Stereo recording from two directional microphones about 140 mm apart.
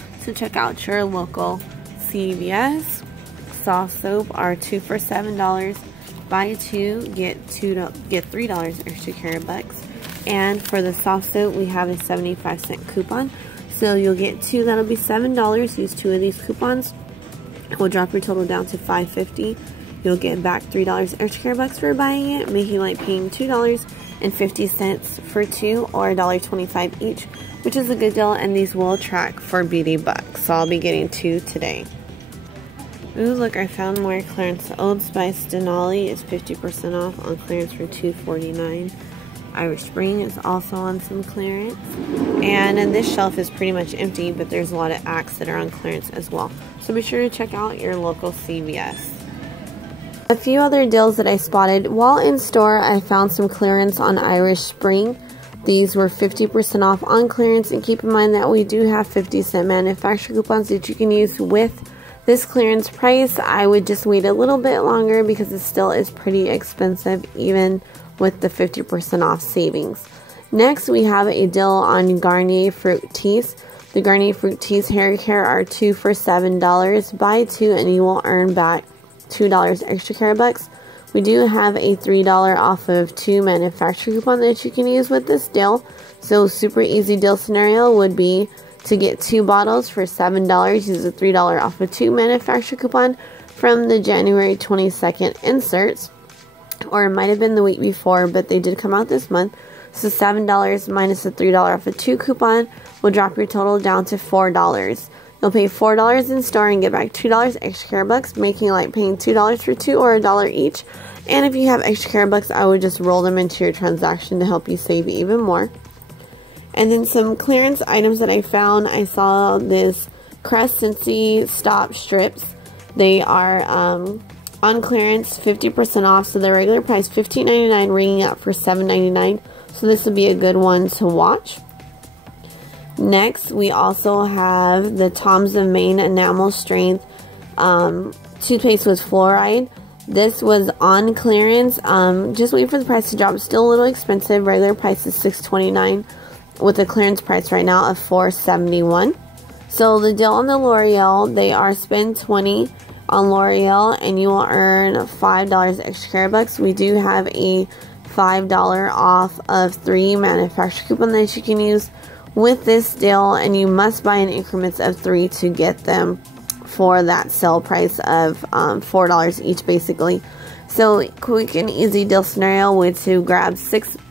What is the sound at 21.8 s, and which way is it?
Speech, 20° left (ahead or behind).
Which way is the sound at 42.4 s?
Centre (ahead or behind).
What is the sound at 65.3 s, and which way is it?
A woman's voice, 20° left (ahead or behind).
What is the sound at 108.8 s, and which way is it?
Speech, 25° left (ahead or behind).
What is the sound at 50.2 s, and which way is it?
A woman's voice, 25° left (ahead or behind).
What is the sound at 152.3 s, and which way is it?
Speech, 40° left (ahead or behind).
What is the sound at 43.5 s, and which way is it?
Speech, 5° left (ahead or behind).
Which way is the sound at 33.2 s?
5° left (ahead or behind).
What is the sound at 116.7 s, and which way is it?
A woman's voice, 45° left (ahead or behind).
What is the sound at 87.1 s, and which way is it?
A woman's voice, 30° left (ahead or behind).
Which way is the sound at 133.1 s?
40° left (ahead or behind).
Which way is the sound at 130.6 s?
40° left (ahead or behind).